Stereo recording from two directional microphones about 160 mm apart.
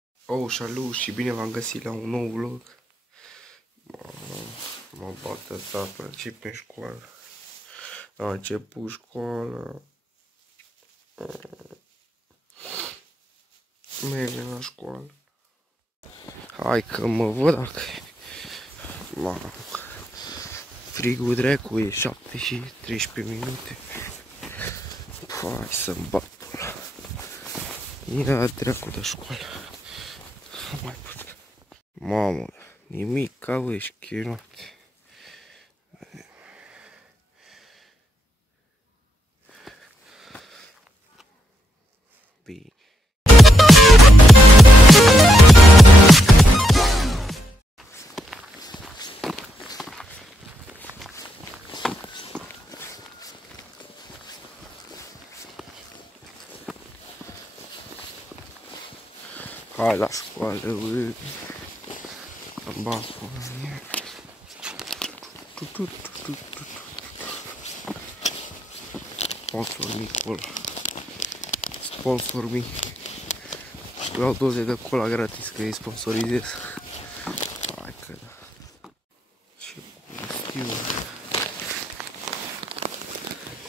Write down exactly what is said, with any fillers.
Oh, salut și bine v-am găsit la un nou vlog. Mă bată tata, ce pe școală. A început școala. Mergem la școală. Hai că mă văd dacă... Mamă. Frigul dracu e șapte și treisprezece minute. Hai să-mi bat pula. Ia dracu de școală. Nu mai pot. Mamă, nimic ca văși chinoate. Bine. Hai la școală, bă. Am bafă. Sponsor mic cola. Sponsor mic. Vreau doze de cola gratis, că îi sponsorizez. Hai că da. Ce combustibil.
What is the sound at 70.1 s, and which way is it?
Speech, 50° left (ahead or behind).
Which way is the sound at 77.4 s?
50° left (ahead or behind).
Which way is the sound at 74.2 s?
5° left (ahead or behind).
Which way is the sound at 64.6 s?
Centre (ahead or behind).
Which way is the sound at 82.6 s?
35° right (ahead or behind).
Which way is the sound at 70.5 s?
50° left (ahead or behind).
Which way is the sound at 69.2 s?
45° left (ahead or behind).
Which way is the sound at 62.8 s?
Centre (ahead or behind).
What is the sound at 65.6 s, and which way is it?
Speech, 10° left (ahead or behind).